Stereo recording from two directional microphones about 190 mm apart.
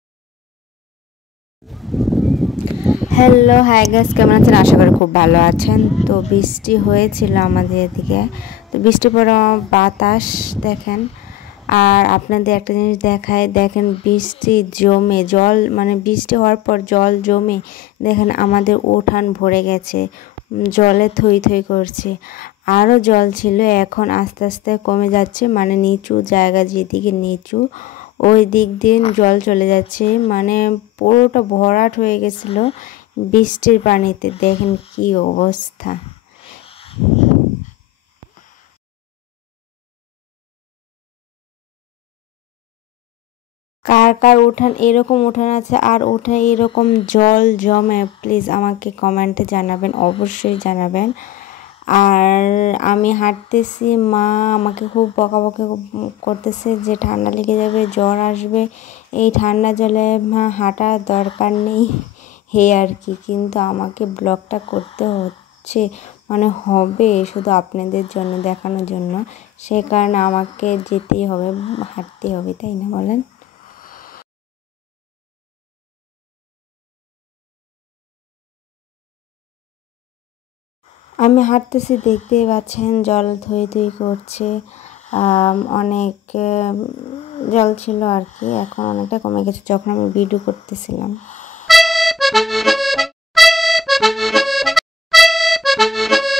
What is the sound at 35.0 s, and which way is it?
Speech, 45° left (ahead or behind).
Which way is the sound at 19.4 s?
50° left (ahead or behind).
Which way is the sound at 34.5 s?
30° left (ahead or behind).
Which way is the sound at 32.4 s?
30° left (ahead or behind).